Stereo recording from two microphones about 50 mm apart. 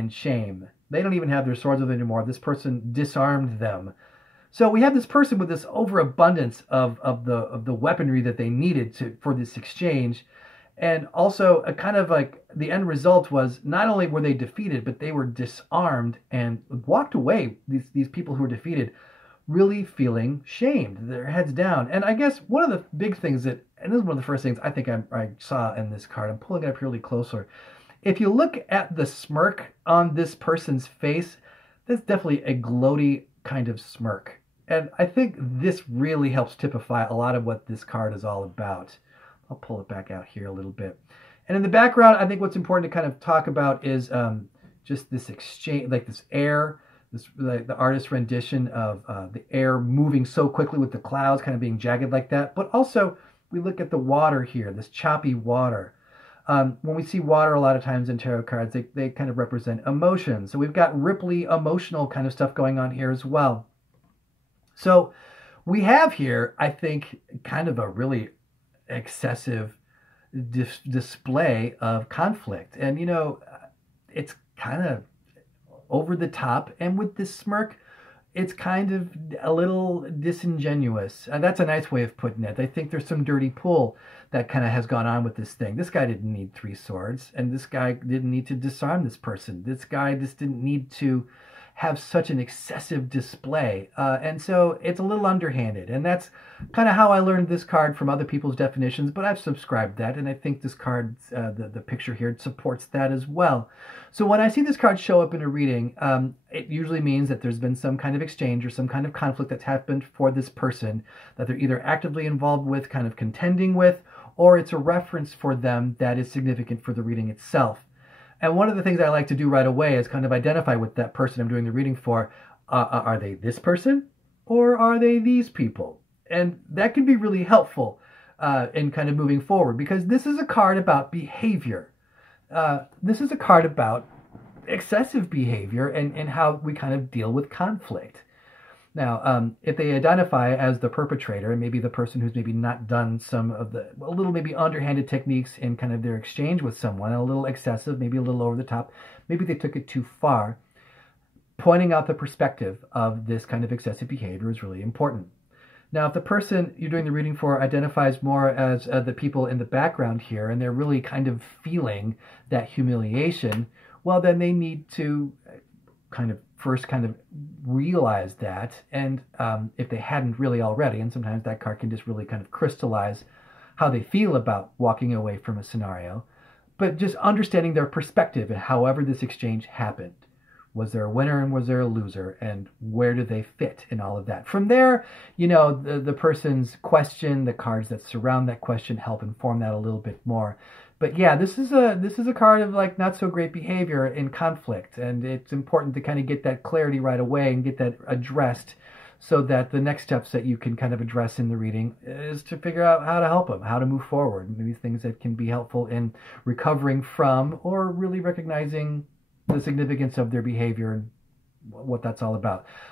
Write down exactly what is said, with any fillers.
and shame. They don't even have their swords with them anymore. This person disarmed them. So we have this person with this overabundance of, of the of the weaponry that they needed to for this exchange. And also a kind of like the end result was not only were they defeated, but they were disarmed and walked away, these, these people who were defeated, really feeling shamed, their heads down. And I guess one of the big things that, and this is one of the first things I think I, I saw in this card, I'm pulling it up really closer. If you look at the smirk on this person's face, that's definitely a gloaty kind of smirk. And I think this really helps typify a lot of what this card is all about. I'll pull it back out here a little bit. And in the background, I think what's important to kind of talk about is um, just this exchange, like this air, this like the artist's rendition of uh, the air moving so quickly with the clouds kind of being jagged like that. But also, we look at the water here, this choppy water. Um, when we see water a lot of times in tarot cards, they, they kind of represent emotion. So we've got ripply, emotional kind of stuff going on here as well. So we have here, I think, kind of a really excessive dis display of conflict. And, you know, it's kind of over the top. And with this smirk, it's kind of a little disingenuous. Uh, that's a nice way of putting it. I think there's some dirty pull that kind of has gone on with this thing. This guy didn't need three swords, and this guy didn't need to disarm this person. This guy just didn't need to have such an excessive display. Uh, and so it's a little underhanded. And that's kind of how I learned this card from other people's definitions, but I've subscribed that. And I think this card, uh, the, the picture here, supports that as well. So when I see this card show up in a reading, um, it usually means that there's been some kind of exchange or some kind of conflict that's happened for this person that they're either actively involved with, kind of contending with, or it's a reference for them that is significant for the reading itself. And one of the things I like to do right away is kind of identify with that person I'm doing the reading for. Uh, are they this person or are they these people? And that can be really helpful uh, in kind of moving forward, because this is a card about behavior. Uh, this is a card about excessive behavior and, and how we kind of deal with conflict. Now, um, if they identify as the perpetrator, and maybe the person who's maybe not done some of the, a little maybe underhanded techniques in kind of their exchange with someone, a little excessive, maybe a little over the top, maybe they took it too far, pointing out the perspective of this kind of excessive behavior is really important. Now, if the person you're doing the reading for identifies more as uh, the people in the background here, and they're really kind of feeling that humiliation, well, then they need to kind of first kind of realize that, and um, if they hadn't really already, and sometimes that card can just really kind of crystallize how they feel about walking away from a scenario, but just understanding their perspective and however this exchange happened. Was there a winner and was there a loser, and where do they fit in all of that? From there, you know, the, the person's question, the cards that surround that question help inform that a little bit more. But yeah, this is a this is a card of like not so great behavior in conflict, and it's important to kind of get that clarity right away and get that addressed, so that the next steps that you can kind of address in the reading is to figure out how to help them, how to move forward, maybe things that can be helpful in recovering from or really recognizing the significance of their behavior and what that's all about.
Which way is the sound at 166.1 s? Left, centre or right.
Left.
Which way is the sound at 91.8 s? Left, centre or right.
Centre.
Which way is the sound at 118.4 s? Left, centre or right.
Left.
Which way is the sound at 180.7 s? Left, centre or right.
Left.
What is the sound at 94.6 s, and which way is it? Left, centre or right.
Speech, centre.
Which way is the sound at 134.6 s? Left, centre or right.
Left.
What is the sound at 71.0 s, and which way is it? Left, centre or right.
Speech, centre.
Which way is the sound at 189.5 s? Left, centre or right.
Left.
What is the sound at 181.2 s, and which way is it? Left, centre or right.
Speech, left.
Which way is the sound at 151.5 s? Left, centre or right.
Left.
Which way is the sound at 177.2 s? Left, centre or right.
Centre.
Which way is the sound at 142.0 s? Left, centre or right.
Left.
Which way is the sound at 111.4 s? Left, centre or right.
Centre.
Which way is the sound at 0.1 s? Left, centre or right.
Centre.